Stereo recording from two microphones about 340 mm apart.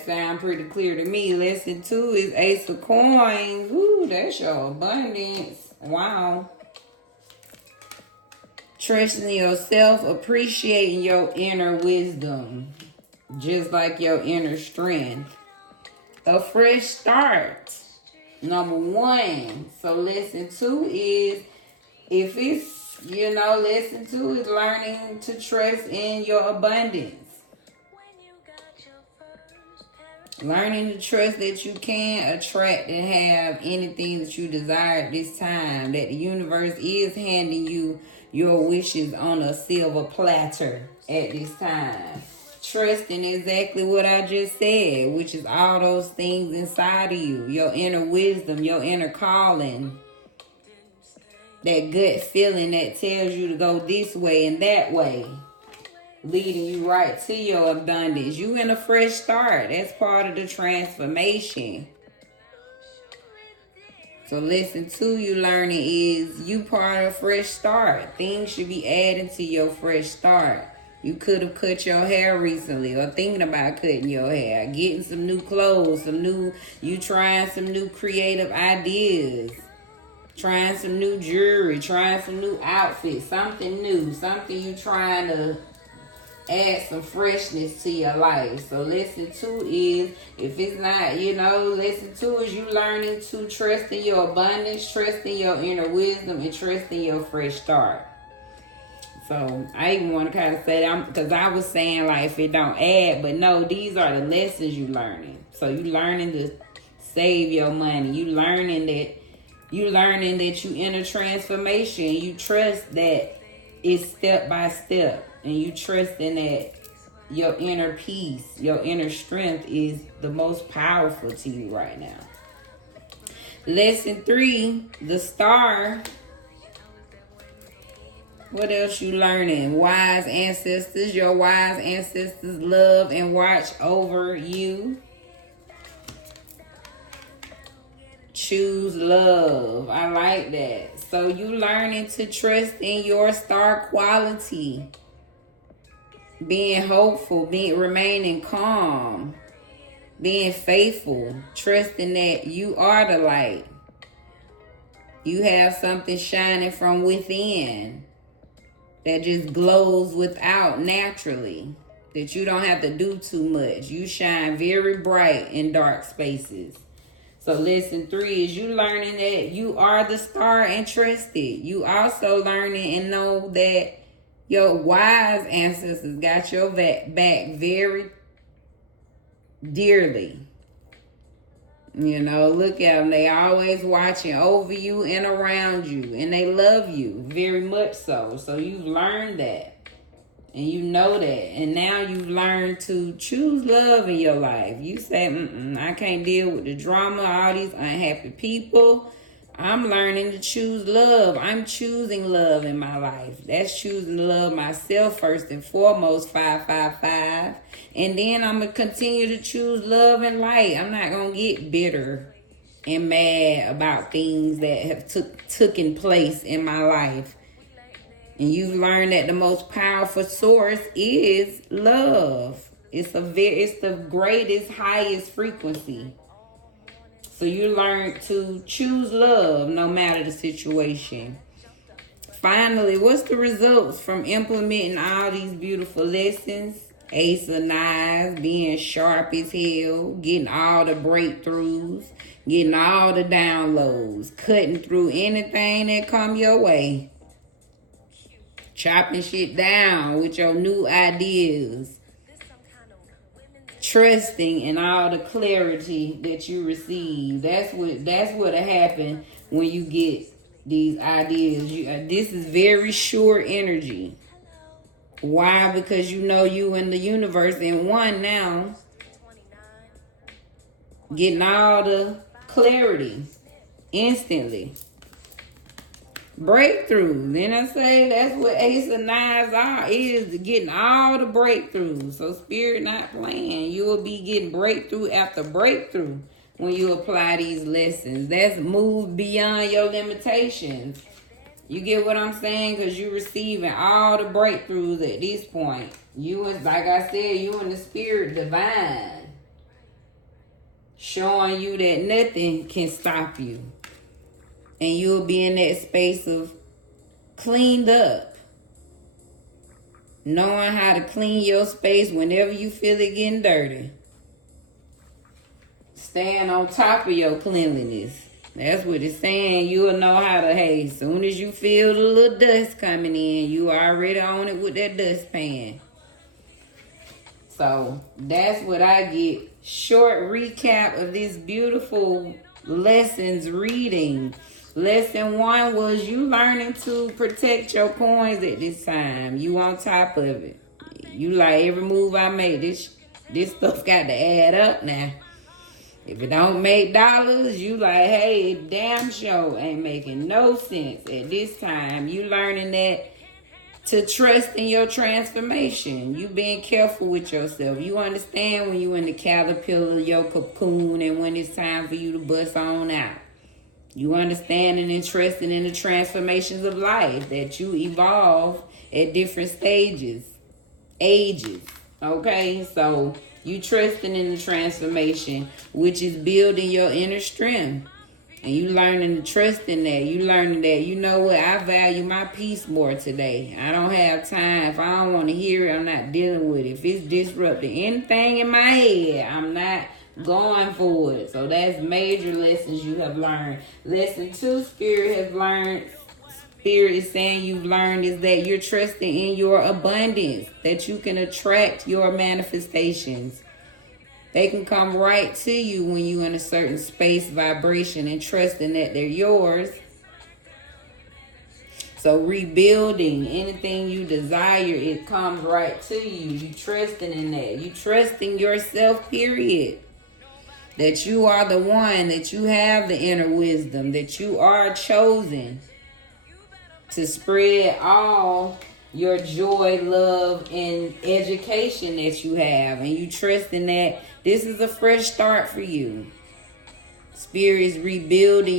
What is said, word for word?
Sound pretty clear to me. Lesson two is Ace of Coins. Ooh, that's your abundance. Wow. Trusting yourself, appreciating your inner wisdom. Just like your inner strength. A fresh start. Number one. So lesson two is, if it's, you know, lesson two is learning to trust in your abundance. Learning to trust that you can attract and have anything that you desire at this time. That the universe is handing you your wishes on a silver platter at this time. Trusting exactly what I just said, which is all those things inside of you. Your inner wisdom, your inner calling. That gut feeling that tells you to go this way and that way. Leading you right to your abundance. You in a fresh start. That's part of the transformation. So lesson two you learning is you part of a fresh start. Things should be adding to your fresh start. You could have cut your hair recently or thinking about cutting your hair. Getting some new clothes, some new, you trying some new creative ideas. Trying some new jewelry, trying some new outfits, something new. Something you trying to add some freshness to your life. So lesson two is, if it's not, you know, lesson two is you learning to trust in your abundance, trust in your inner wisdom, and trust in your fresh start. So I even want to kind of say that, because I was saying like if it don't add, but no, these are the lessons you learning. So you learning to save your money. You learning that you learning that you in a transformation. You trust that it's step by step. And you trusting that your inner peace, your inner strength is the most powerful to you right now. Lesson three, the star. What else you learning? Wise ancestors. Your wise ancestors love and watch over you. Choose love. I like that. So you learning to trust in your star quality. Being hopeful, being remaining calm, being faithful, trusting that you are the light. You have something shining from within that just glows without naturally, that you don't have to do too much. You shine very bright in dark spaces. So lesson three is you learning that you are the star and trusted. You also learning and know that your wise ancestors got your back very dearly. You know, look at them. They always watching over you and around you. And they love you very much so. So you've learned that. And you know that. And now you've learned to choose love in your life. You say, mm-mm, I can't deal with the drama, all these unhappy people. I'm learning to choose love. I'm choosing love in my life. That's choosing to love myself first and foremost, five five five. And then I'm going to continue to choose love and light. I'm not going to get bitter and mad about things that have took taken place in my life. And you've learned that the most powerful source is love. It's a very, it's the greatest, highest frequency. So you learn to choose love no matter the situation. Finally, what's the results from implementing all these beautiful lessons? Ace of Knives, being sharp as hell, getting all the breakthroughs, getting all the downloads, cutting through anything that come your way. Chopping shit down with your new ideas. Trusting in all the clarity that you receive. That's what that's what'll happen when you get these ideas. You, uh, this is very sure energy. Why? Because you know you in the universe in one now. Getting all the clarity instantly. Breakthroughs. Then I say that's what Ace of Knives are, is getting all the breakthroughs. So Spirit not playing. You will be getting breakthrough after breakthrough when you apply these lessons. That's moved beyond your limitations. You get what I'm saying? Because you're receiving all the breakthroughs at this point. You, like I said, you in the spirit divine. Showing you that nothing can stop you. And you'll be in that space of cleaned up. Knowing how to clean your space whenever you feel it getting dirty. Staying on top of your cleanliness. That's what it's saying. You'll know how to, hey, as soon as you feel the little dust coming in, you already on it with that dustpan. So that's what I get. Short recap of this beautiful lessons reading. Lesson one was you learning to protect your coins at this time. You on top of it. You like every move I make. This, this stuff got to add up now. If it don't make dollars, you like, hey, damn sure ain't making no sense at this time. You learning that to trust in your transformation. You being careful with yourself. You understand when you in the caterpillar, your cocoon, and when it's time for you to bust on out. You understanding and trusting in the transformations of life, that you evolve at different stages, ages. Okay, so you trusting in the transformation, which is building your inner strength. And you learning to trust in that. You learning that, you know what, I value my peace more today. I don't have time. If I don't want to hear it, I'm not dealing with it. If it's disrupting anything in my head, I'm not going for it. So that's major lessons you have learned. Lesson two, Spirit has learned. Spirit is saying you've learned is that you're trusting in your abundance, that you can attract your manifestations. They can come right to you when you're in a certain space, vibration, and trusting that they're yours. So rebuilding anything you desire, it comes right to you. You trusting in that. You trusting yourself, period. That you are the one, that you have the inner wisdom, that you are chosen to spread all your joy, love, and education that you have. And you trust in that this is a fresh start for you. Spirit is rebuilding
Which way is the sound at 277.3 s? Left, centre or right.
Right.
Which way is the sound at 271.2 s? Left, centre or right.
Right.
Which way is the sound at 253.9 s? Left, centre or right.
Right.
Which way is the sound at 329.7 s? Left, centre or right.
Centre.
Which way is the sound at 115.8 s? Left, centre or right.
Centre.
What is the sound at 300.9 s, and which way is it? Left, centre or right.
Speech, centre.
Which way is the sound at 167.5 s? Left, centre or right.
Right.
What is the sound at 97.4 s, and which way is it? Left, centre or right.
Speech, centre.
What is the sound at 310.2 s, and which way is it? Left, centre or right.
Speech, right.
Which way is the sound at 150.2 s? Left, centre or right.
Right.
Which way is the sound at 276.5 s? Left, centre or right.
Right.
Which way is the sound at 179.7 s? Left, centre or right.
Right.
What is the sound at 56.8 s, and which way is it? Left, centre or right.
Speech, right.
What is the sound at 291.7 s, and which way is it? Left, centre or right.
A woman's voice, centre.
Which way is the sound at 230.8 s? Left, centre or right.
Right.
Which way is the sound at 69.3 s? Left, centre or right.
Right.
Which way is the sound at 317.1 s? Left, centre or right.
Right.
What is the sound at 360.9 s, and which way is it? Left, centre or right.
Speech, right.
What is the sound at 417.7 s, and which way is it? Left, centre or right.
Speech, centre.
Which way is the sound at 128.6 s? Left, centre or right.
Right.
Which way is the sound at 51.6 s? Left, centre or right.
Right.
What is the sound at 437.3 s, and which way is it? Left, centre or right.
Speech, right.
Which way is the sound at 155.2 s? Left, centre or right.
Right.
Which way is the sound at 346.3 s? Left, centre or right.
Right.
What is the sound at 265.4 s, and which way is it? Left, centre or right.
Speech, right.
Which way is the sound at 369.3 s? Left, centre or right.
Right.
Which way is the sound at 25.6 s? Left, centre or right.
Right.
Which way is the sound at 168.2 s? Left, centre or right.
Centre.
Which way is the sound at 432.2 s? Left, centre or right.
Right.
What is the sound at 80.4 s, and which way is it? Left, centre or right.
Speech, right.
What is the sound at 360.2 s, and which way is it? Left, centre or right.
Speech, right.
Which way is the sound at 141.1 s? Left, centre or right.
Centre.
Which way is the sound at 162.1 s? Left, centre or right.
Right.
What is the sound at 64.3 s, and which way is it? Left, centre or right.
Speech, right.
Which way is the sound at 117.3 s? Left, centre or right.
Right.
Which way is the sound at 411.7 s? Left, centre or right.
Right.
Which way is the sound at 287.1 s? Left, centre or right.
Right.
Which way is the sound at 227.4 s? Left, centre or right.
Right.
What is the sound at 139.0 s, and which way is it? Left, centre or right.
Speech, right.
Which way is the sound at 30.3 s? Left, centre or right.
Right.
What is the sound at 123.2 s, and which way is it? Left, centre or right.
Speech, right.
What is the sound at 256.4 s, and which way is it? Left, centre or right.
Speech, centre.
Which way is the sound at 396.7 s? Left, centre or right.
Centre.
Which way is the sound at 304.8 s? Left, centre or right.
Right.